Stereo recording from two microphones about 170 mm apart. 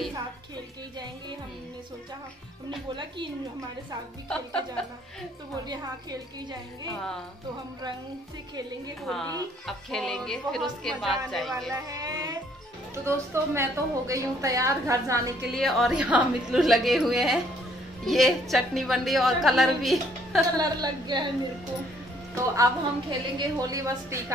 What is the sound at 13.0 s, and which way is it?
A woman's voice, 15° right (ahead or behind).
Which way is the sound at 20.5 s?
25° right (ahead or behind).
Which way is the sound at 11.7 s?
20° right (ahead or behind).